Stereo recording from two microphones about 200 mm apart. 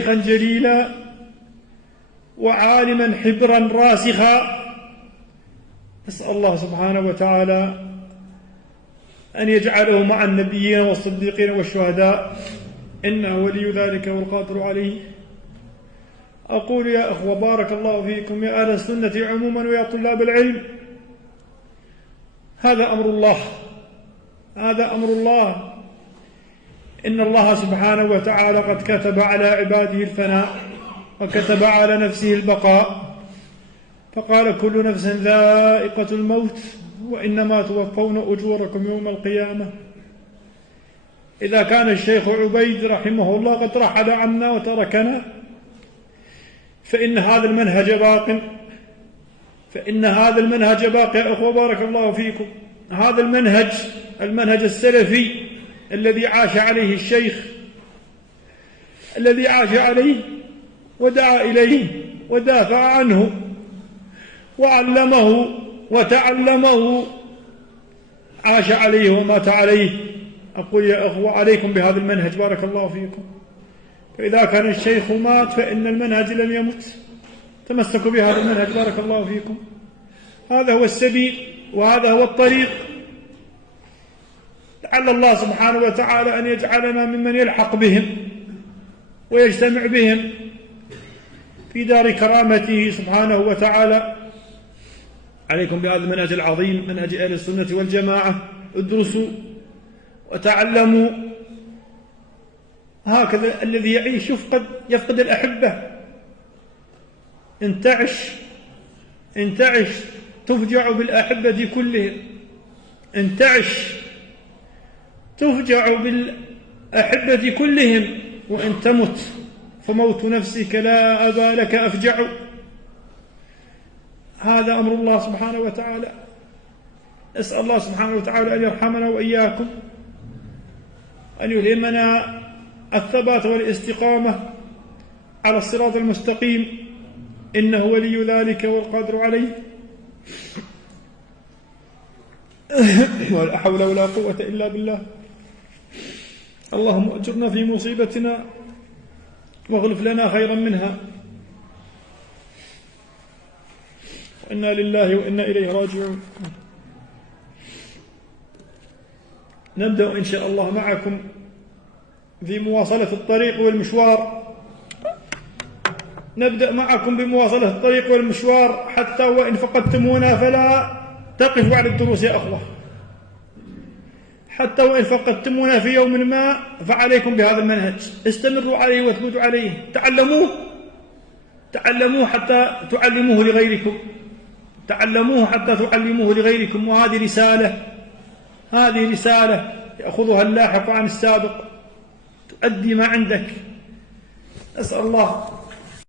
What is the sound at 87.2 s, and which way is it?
A man's voice, 45° left (ahead or behind).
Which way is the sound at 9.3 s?
45° left (ahead or behind).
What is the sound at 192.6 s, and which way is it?
A man's voice, 45° left (ahead or behind).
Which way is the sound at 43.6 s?
45° left (ahead or behind).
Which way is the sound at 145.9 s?
50° left (ahead or behind).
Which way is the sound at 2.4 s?
45° left (ahead or behind).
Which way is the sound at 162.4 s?
45° left (ahead or behind).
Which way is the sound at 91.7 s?
45° left (ahead or behind).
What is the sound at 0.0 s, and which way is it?
A man's voice, 45° left (ahead or behind).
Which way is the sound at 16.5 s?
45° left (ahead or behind).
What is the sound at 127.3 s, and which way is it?
A man's voice, 45° left (ahead or behind).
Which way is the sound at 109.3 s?
45° left (ahead or behind).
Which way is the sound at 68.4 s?
45° left (ahead or behind).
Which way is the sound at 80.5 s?
45° left (ahead or behind).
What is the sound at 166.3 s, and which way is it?
A man's voice, 45° left (ahead or behind).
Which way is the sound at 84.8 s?
45° left (ahead or behind).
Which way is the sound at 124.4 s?
45° left (ahead or behind).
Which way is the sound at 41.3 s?
45° left (ahead or behind).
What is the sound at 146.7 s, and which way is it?
A man's voice, 50° left (ahead or behind).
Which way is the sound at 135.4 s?
45° left (ahead or behind).